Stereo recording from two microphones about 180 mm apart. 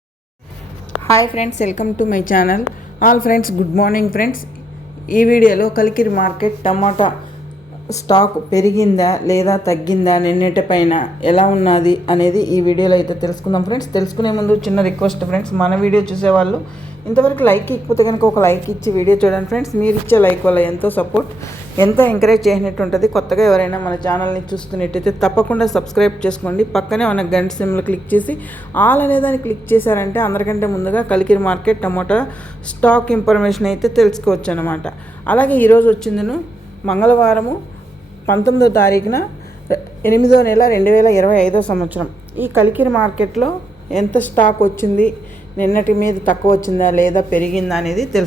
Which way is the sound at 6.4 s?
35° left (ahead or behind).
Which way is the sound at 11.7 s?
25° left (ahead or behind).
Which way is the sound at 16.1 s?
5° left (ahead or behind).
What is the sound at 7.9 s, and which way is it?
A woman's voice, 20° left (ahead or behind).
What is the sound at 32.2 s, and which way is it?
A woman's voice, 5° left (ahead or behind).